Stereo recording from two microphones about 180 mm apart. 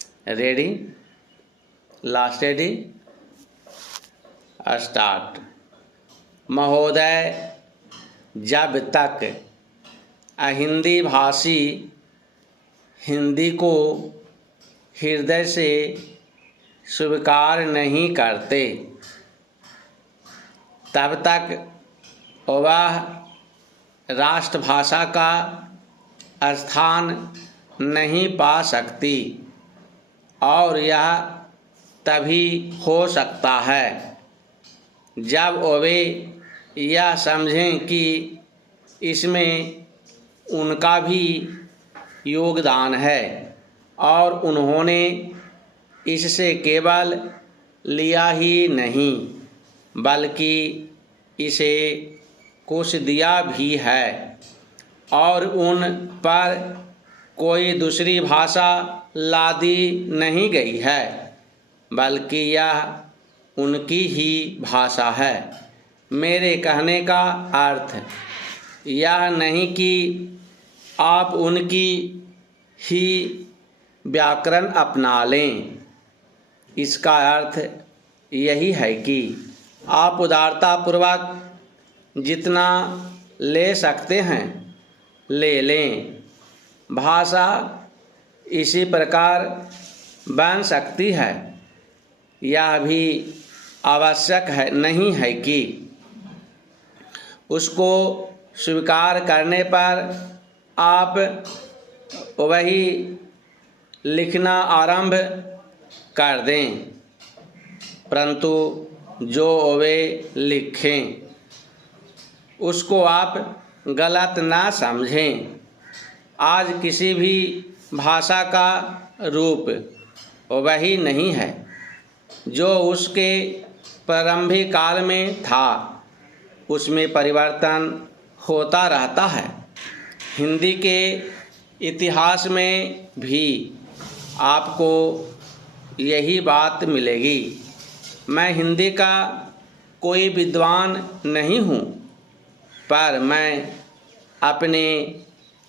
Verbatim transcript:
Ready, last ready, start. महोदय, जब तक अहिंदी भाषी हिंदी को हृदय से स्वीकार नहीं करते, तब तक वह राष्ट्रभाषा का स्थान नहीं पा सकती, और यह तभी हो सकता है जब वे यह समझें कि इसमें उनका भी योगदान है और उन्होंने इससे केवल लिया ही नहीं बल्कि इसे कुछ दिया भी है, और उन पर कोई दूसरी भाषा लादी नहीं गई है बल्कि यह उनकी ही भाषा है। मेरे कहने का अर्थ यह नहीं कि आप उनकी ही व्याकरण अपना लें, इसका अर्थ यही है कि आप उदारतापूर्वक जितना ले सकते हैं ले लें। भाषा इसी प्रकार बन सकती है। यह भी आवश्यक है नहीं है कि उसको स्वीकार करने पर आप वही लिखना आरंभ कर दें, परंतु जो वे लिखें उसको आप गलत ना समझें। आज किसी भी भाषा का रूप वही नहीं है जो उसके प्रारंभिक काल में था, उसमें परिवर्तन होता रहता है। हिंदी के इतिहास में भी आपको यही बात मिलेगी। मैं हिंदी का कोई विद्वान नहीं हूँ, पर मैं अपने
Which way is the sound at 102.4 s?
10° left (ahead or behind).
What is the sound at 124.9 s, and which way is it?
Speech, 10° left (ahead or behind).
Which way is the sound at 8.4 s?
15° left (ahead or behind).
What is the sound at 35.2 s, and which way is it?
A man's voice, 10° left (ahead or behind).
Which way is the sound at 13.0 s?
10° left (ahead or behind).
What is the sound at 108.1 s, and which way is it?
A man's voice, 10° left (ahead or behind).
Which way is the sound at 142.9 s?
10° left (ahead or behind).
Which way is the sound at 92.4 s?
10° left (ahead or behind).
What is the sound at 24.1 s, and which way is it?
A man's voice, 10° left (ahead or behind).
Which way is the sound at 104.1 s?
10° left (ahead or behind).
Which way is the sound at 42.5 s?
5° left (ahead or behind).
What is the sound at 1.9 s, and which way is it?
Speech, 15° left (ahead or behind).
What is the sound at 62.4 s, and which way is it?
Speech, 10° left (ahead or behind).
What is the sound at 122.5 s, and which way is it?
A man's voice, 10° left (ahead or behind).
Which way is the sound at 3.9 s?
45° right (ahead or behind).